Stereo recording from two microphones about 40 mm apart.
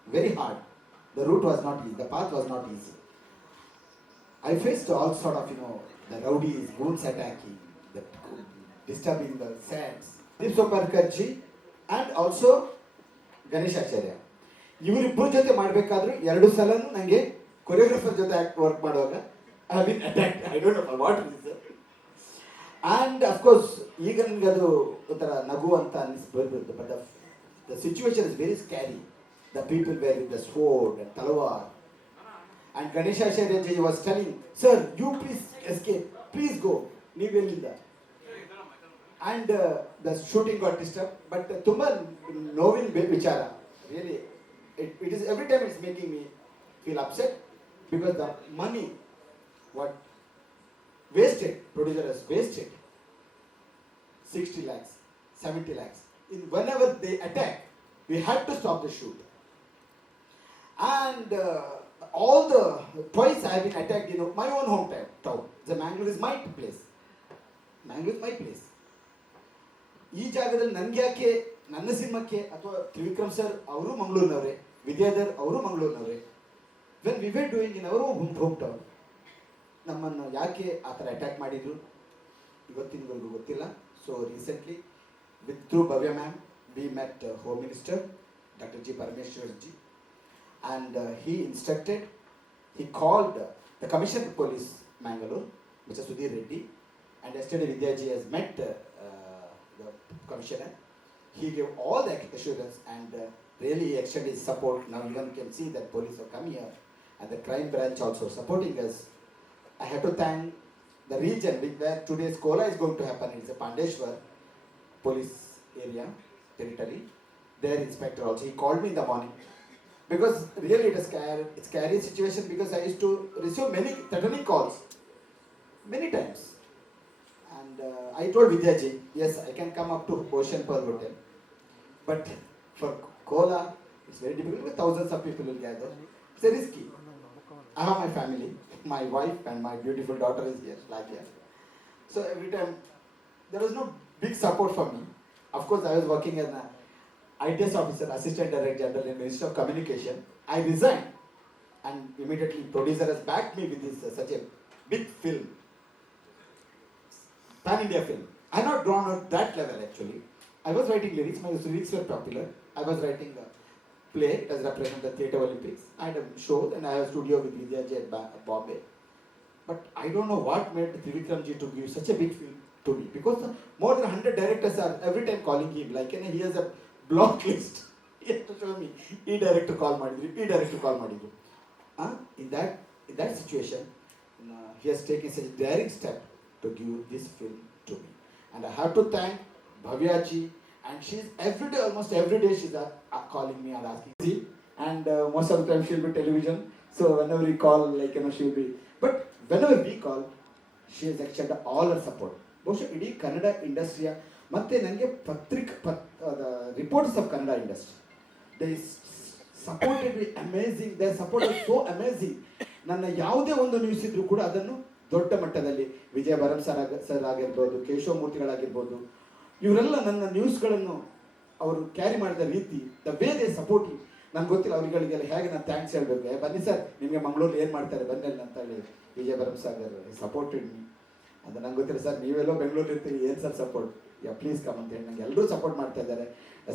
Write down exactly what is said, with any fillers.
very hard. The route was not easy. The path was not easy. I faced all sort of, you know, the rowdies, goons attacking, the disturbing the sands. Dilip Soparkarji and also Ganesh Acharya. ಇವರಿಬ್ಬರ ಜೊತೆ ಮಾಡಬೇಕಾದ್ರೂ ಎರಡು ಸಲನೂ ನನಗೆ choreographer ಜೊತೆ work ಮಾಡುವಾಗ I have been attacked. I don't know for what reason. And of course ಈಗ ನನಗೆ ಅದು ಒಂಥರ ನಗು ಅಂತ ಅನಿಸ್ಬರ್ಬೋದು. But the situation is very scary. The people wear with the sword and Talwar. And Ganesh ಆಚಾರ್ಯಜಿ was telling, sir you please escape, please go, ನೀವೆಲ್ಲಿಂದ. And the shooting got disturb. But ತುಂಬ ನೋವಿನ ವಿಚಾರ. Really It, it is every time it's making me feel upset because the money what wasted, producer has wasted sixty lakhs, seventy lakhs. In whenever they attack, we had to stop the shoot. And uh, all the twice I have been attacked, you know, my own hometown. The Mangalore is my place. Mangalore is my place. ಈ ಜಾಗದಲ್ಲಿ ನನಗೆ ಯಾಕೆ ನನ್ನ ಸಿನಿಮಾಕ್ಕೆ ಅಥವಾ Trivikram sir ಅವರು ಮಂಗಳೂರಿನವರೇ, ವಿದ್ಯಾಧರ್ ಅವರು ಮಂಗಳೂರಿನವರೇ. When we wear doing in our home home town, ನಮ್ಮನ್ನು ಯಾಕೆ ಆ ಥರ ಅಟ್ಯಾಕ್ ಮಾಡಿದ್ರು ಇವತ್ತಿನವರೆಗೂ ಗೊತ್ತಿಲ್ಲ. So recently with through Bhavya ma'am we met home minister doctor G Parameshwar G and he instructed, he called the commissioner police Mangalore, Mister Sudhir Reddy, and yesterday Vidyaji has met uh, the commissioner. He gave all the assurance and uh, really extended his support. Now you can see that police have come here and the crime branch also supporting us. I have to thank the region where today's Kola is going to happen. It's a Pandeshwar police area, territory. Their inspector also, he called me in the morning. Because really it is scary, it's scary situation because I used to receive many threatening calls, many times. And uh, I told Vidyaji, yes, I can come up to Ocean Pearl Hotel. But for Kola, it's very difficult because thousands of people will gather. It's a risky. I have my family, my wife and my beautiful daughter is here, like here. So every time, there was no big support for me. Of course, I was working as an I T S officer, Assistant Director General in Ministry of Communication. I resigned and immediately producer has backed me with this uh, such a big film, pan-India film. I had not drawn at that level actually. I was writing lyrics, my lyrics were popular. I was writing a play as represented the Theatre Olympics. I had a show and I had a studio with Vidyaji at Bombay. But I don't know what made Trivikramji to give such a big film to me, because more than one hundred directors are every time calling him, like, you know, he has a block list. He has to show me, E director call madidru, E director call madidru. Uh, in that in that situation, uh, he has taken such a daring step to give this film to me. And I have to thank Bhavyaji, and she's every day, almost every day she's uh, calling me and asking me. And uh, most of the time she'll be television. So whenever we call, like, you know, she'll be. But whenever we call, she has extended all her support. ಬಹುಶಃ ಇಡೀ ಕನ್ನಡ ಇಂಡಸ್ಟ್ರಿಯ ಮತ್ತು ನನಗೆ ಪತ್ರಿಕ್ ಪತ್ reporters of Kannada industry, they supported me amazing, they supported so amazing. ನನ್ನ ಯಾವುದೇ ಒಂದು news ಇದ್ರೂ ಕೂಡ ಅದನ್ನು ದೊಡ್ಡ ಮಟ್ಟದಲ್ಲಿ ವಿಜಯ ಭರಮ್ ಸರ್ ಆಗ ಸರ್ ಆಗಿರ್ಬೋದು, ಕೇಶವ ಮೂರ್ತಿಗಳಾಗಿರ್ಬೋದು, ಇವರೆಲ್ಲ ನನ್ನ ನ್ಯೂಸ್ಗಳನ್ನು ಅವರು ಕ್ಯಾರಿ ಮಾಡಿದ ರೀತಿ, ದ ವೇ ದೇ ಸಪೋರ್ಟಿಂಗ್, ನನಗೆ ಗೊತ್ತಿಲ್ಲ ಅವರುಗಳಿಗೆಲ್ಲ ಹೇಗೆ ನಾನು ಥ್ಯಾಂಕ್ಸ್ ಹೇಳಬೇಕು. ಬನ್ನಿ ಸರ್, ನಿಮಗೆ ಮಂಗಳೂರು ಏನು ಮಾಡ್ತಾರೆ ಬನ್ನಿ ಅಂತ ಹೇಳಿ ವಿಜಯ ಭರಮ್ ಸಾಗರ್ ಸಪೋರ್ಟೆಡ್ ಮೀ. ಅದು ನಂಗೆ ಗೊತ್ತಿಲ್ಲ ಸರ್, ನೀವೆಲ್ಲೋ ಬೆಂಗಳೂರು ಇರ್ತೀವಿ, ಏನು sir support, yeah please come ಅಂತ ಹೇಳಿ ನನಗೆ ಎಲ್ಲರೂ ಸಪೋರ್ಟ್ ಮಾಡ್ತಾ ಇದ್ದಾರೆ.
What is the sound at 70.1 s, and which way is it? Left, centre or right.
Speech, right.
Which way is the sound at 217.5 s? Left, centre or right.
Centre.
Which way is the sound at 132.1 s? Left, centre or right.
Right.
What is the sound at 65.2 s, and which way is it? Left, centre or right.
Speech, right.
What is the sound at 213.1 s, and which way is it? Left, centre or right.
A man's voice, right.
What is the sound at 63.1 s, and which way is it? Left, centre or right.
Speech, right.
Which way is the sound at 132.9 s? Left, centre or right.
Right.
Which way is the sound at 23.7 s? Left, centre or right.
Right.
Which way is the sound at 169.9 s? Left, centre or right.
Right.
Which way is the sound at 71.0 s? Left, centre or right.
Right.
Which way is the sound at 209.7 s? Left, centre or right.
Centre.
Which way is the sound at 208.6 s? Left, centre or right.
Right.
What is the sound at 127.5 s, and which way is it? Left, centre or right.
Speech, right.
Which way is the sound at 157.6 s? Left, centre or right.
Right.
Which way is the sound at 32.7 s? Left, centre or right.
Right.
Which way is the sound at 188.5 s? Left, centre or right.
Right.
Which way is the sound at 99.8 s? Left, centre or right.
Right.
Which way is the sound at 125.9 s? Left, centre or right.
Right.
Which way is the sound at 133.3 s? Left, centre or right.
Right.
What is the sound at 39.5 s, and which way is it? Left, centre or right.
Speech, right.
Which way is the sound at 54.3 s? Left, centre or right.
Right.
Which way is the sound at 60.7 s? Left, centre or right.
Right.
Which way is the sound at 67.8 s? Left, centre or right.
Right.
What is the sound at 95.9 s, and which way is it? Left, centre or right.
Speech, right.